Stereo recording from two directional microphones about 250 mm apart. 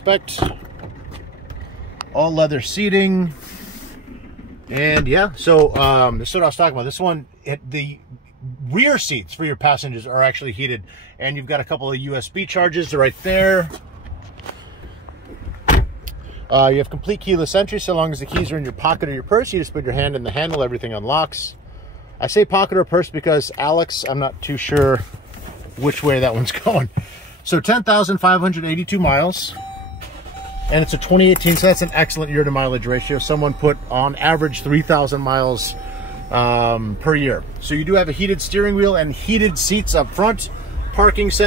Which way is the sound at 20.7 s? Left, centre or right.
Centre.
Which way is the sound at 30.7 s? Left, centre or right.
Left.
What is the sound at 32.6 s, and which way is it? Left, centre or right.
Speech, centre.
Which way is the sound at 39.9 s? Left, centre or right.
Centre.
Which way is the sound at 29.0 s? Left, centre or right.
Centre.